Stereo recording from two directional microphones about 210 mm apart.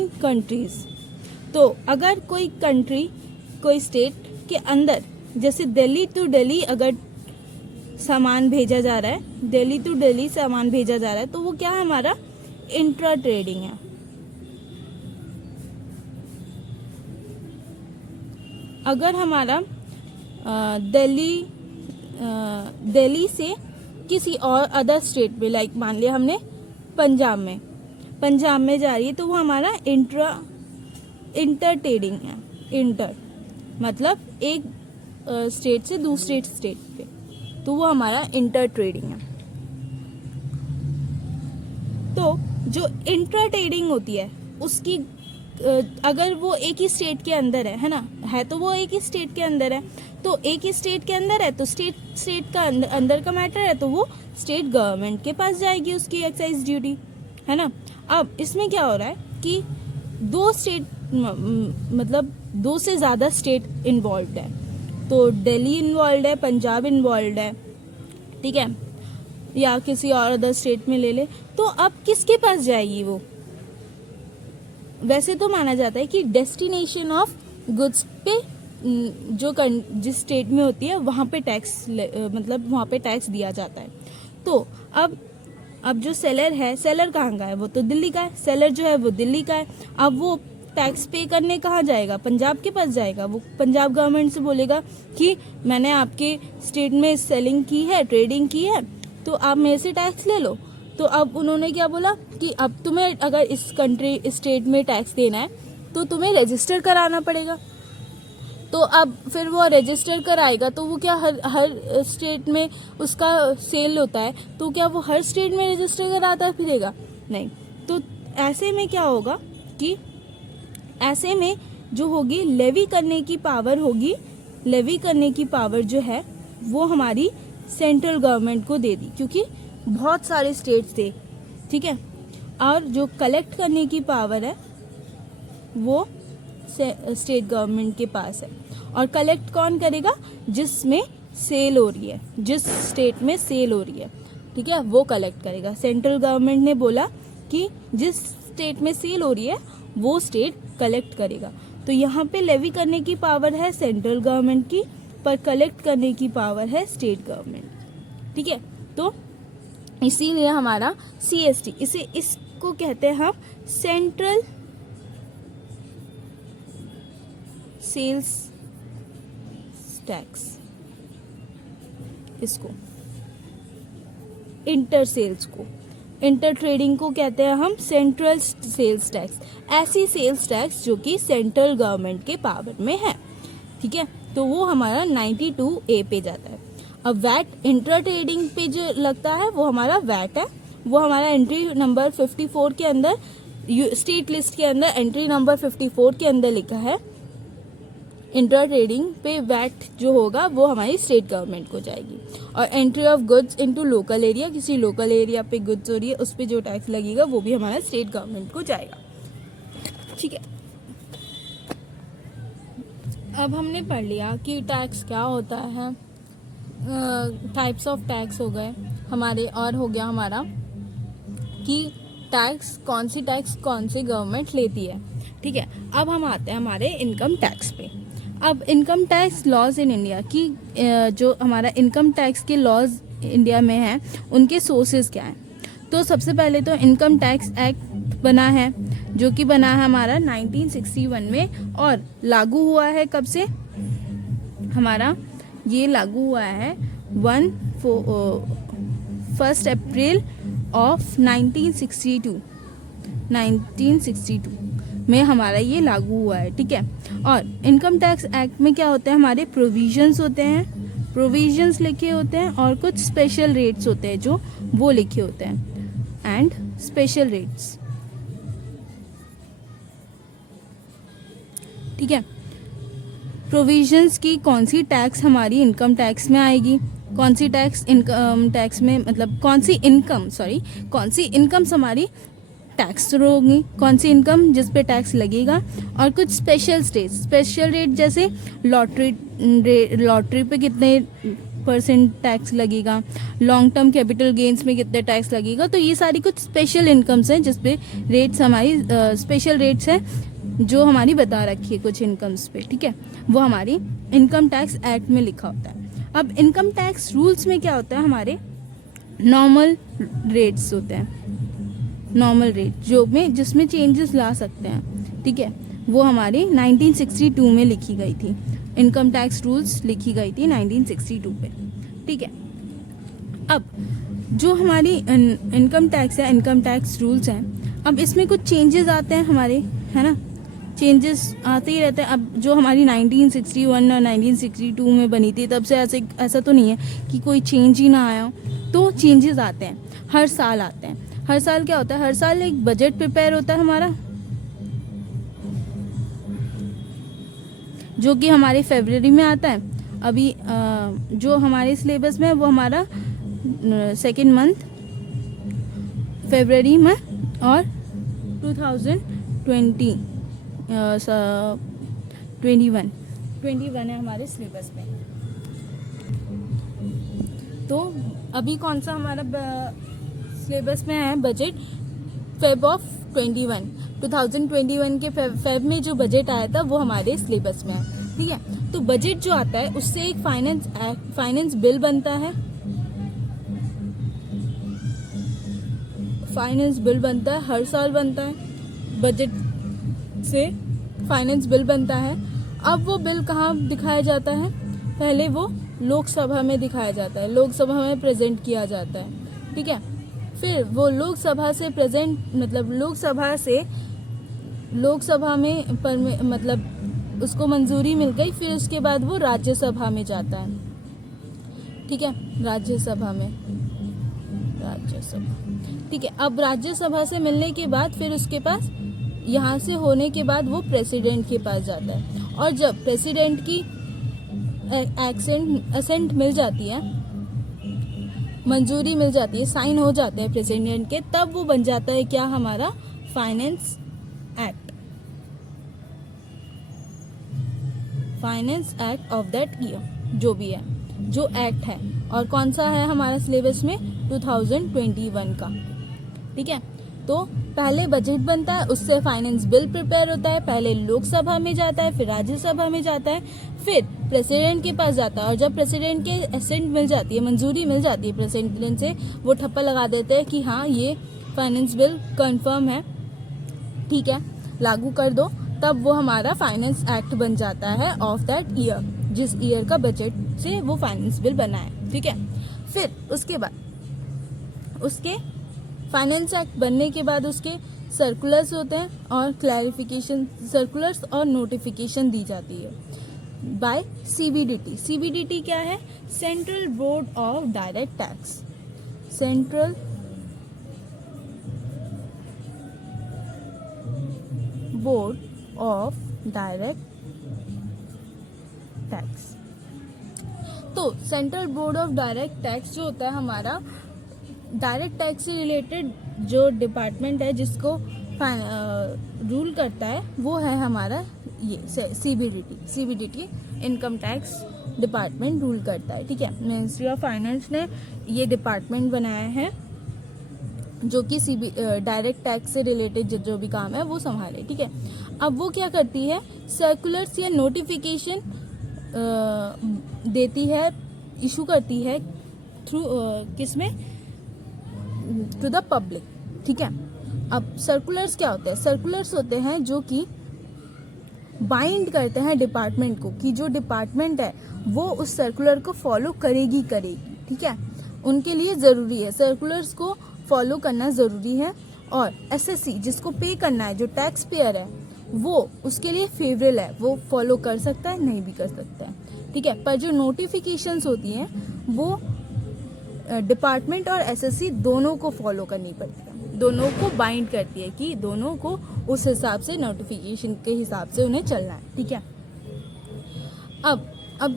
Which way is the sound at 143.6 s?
30° right (ahead or behind).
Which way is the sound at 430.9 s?
30° right (ahead or behind).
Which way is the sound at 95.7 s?
30° right (ahead or behind).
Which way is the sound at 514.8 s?
20° right (ahead or behind).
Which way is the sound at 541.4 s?
15° right (ahead or behind).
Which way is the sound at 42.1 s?
30° right (ahead or behind).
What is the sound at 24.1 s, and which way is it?
A woman's voice, 25° right (ahead or behind).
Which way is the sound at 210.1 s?
35° right (ahead or behind).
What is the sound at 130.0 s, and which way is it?
A woman's voice, 10° right (ahead or behind).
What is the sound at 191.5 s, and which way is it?
A woman's voice, 25° right (ahead or behind).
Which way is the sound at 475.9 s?
20° right (ahead or behind).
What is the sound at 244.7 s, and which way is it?
Speech, 50° right (ahead or behind).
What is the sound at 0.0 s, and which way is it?
A woman's voice, 25° right (ahead or behind).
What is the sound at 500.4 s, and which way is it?
A woman's voice, 20° right (ahead or behind).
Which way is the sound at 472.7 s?
15° right (ahead or behind).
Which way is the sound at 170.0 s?
30° right (ahead or behind).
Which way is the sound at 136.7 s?
25° right (ahead or behind).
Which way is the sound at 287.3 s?
45° right (ahead or behind).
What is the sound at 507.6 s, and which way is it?
Speech, 15° right (ahead or behind).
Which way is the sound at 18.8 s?
30° right (ahead or behind).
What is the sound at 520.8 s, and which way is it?
Speech, 20° right (ahead or behind).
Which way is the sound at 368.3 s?
20° right (ahead or behind).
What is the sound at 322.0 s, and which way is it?
Speech, 40° right (ahead or behind).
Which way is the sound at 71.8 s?
30° right (ahead or behind).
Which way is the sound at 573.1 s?
20° right (ahead or behind).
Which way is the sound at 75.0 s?
30° right (ahead or behind).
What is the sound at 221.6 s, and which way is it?
A woman's voice, 20° right (ahead or behind).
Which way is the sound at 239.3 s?
45° right (ahead or behind).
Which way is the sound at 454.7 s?
25° right (ahead or behind).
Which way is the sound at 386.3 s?
25° right (ahead or behind).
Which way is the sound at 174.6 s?
30° right (ahead or behind).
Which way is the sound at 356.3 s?
45° right (ahead or behind).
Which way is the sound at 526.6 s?
20° right (ahead or behind).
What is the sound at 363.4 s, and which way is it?
A woman's voice, 45° right (ahead or behind).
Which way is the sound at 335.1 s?
45° right (ahead or behind).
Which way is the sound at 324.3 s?
50° right (ahead or behind).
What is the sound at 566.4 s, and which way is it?
Speech, 5° right (ahead or behind).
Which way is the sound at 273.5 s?
50° right (ahead or behind).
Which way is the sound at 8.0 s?
30° right (ahead or behind).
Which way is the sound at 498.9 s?
15° right (ahead or behind).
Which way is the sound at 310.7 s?
50° right (ahead or behind).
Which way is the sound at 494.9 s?
15° right (ahead or behind).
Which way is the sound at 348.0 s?
50° right (ahead or behind).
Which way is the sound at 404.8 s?
20° right (ahead or behind).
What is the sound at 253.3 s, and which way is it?
Speech, 45° right (ahead or behind).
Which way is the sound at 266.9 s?
45° right (ahead or behind).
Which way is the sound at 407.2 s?
20° right (ahead or behind).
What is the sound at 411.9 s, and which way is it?
Speech, 20° right (ahead or behind).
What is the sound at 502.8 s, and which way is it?
Speech, 25° right (ahead or behind).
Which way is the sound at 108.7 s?
20° right (ahead or behind).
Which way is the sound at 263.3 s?
45° right (ahead or behind).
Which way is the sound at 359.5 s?
50° right (ahead or behind).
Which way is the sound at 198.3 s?
20° right (ahead or behind).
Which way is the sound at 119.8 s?
30° right (ahead or behind).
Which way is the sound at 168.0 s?
30° right (ahead or behind).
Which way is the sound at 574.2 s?
20° right (ahead or behind).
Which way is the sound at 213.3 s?
35° right (ahead or behind).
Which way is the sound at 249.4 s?
45° right (ahead or behind).